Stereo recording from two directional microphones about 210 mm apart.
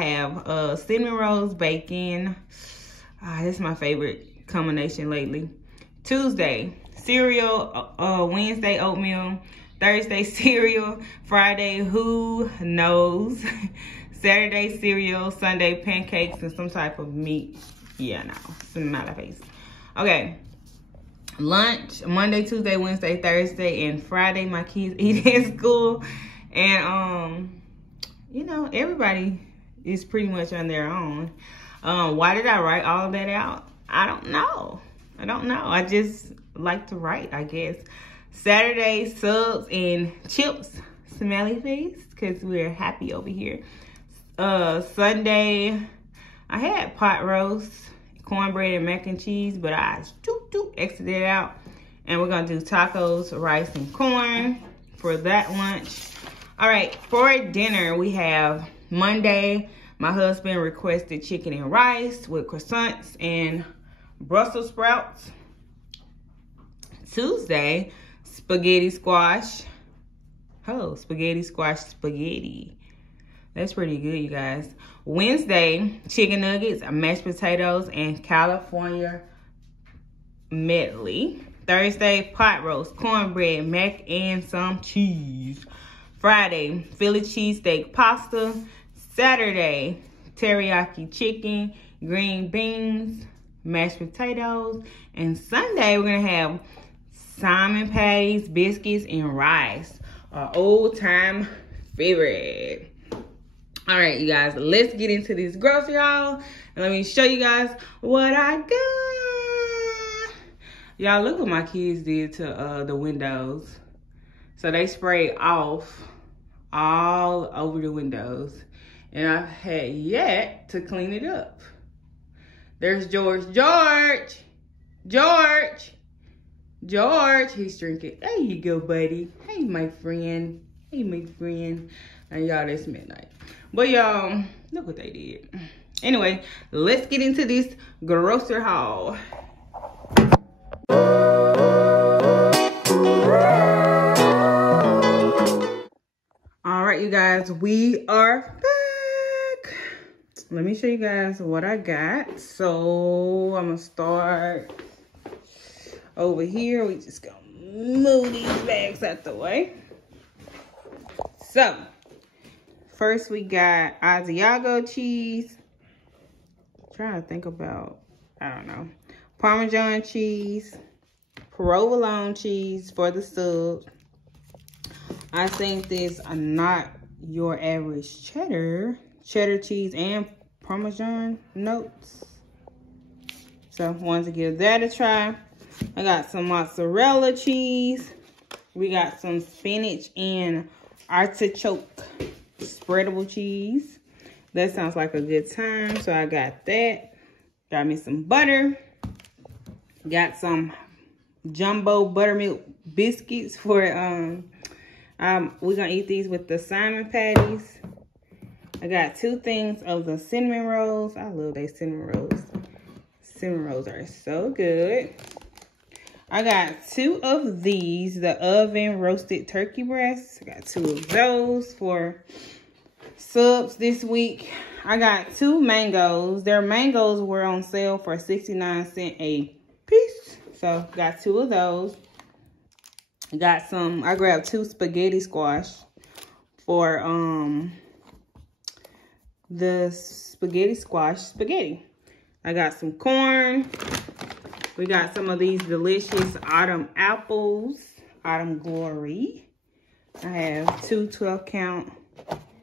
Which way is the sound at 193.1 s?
10° right (ahead or behind).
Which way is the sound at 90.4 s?
5° left (ahead or behind).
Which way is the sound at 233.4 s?
15° right (ahead or behind).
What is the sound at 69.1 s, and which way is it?
Speech, 5° left (ahead or behind).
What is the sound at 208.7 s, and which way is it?
A woman's voice, 5° right (ahead or behind).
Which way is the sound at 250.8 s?
10° right (ahead or behind).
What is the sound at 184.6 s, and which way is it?
Speech, 10° right (ahead or behind).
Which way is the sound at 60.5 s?
Centre (ahead or behind).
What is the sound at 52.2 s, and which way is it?
Speech, centre (ahead or behind).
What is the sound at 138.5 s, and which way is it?
Mantra, 10° right (ahead or behind).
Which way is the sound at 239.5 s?
15° right (ahead or behind).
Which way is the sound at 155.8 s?
Centre (ahead or behind).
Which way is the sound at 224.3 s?
10° right (ahead or behind).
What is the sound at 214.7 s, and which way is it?
A woman's voice, 15° right (ahead or behind).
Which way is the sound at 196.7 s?
Centre (ahead or behind).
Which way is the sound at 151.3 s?
10° right (ahead or behind).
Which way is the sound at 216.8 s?
10° right (ahead or behind).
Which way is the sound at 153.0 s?
15° right (ahead or behind).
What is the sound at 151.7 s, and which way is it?
Speech, centre (ahead or behind).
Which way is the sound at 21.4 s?
Centre (ahead or behind).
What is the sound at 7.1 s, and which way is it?
Speech, 10° right (ahead or behind).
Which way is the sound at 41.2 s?
5° left (ahead or behind).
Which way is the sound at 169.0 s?
15° right (ahead or behind).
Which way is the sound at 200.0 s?
Centre (ahead or behind).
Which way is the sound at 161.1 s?
20° left (ahead or behind).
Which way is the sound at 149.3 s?
5° right (ahead or behind).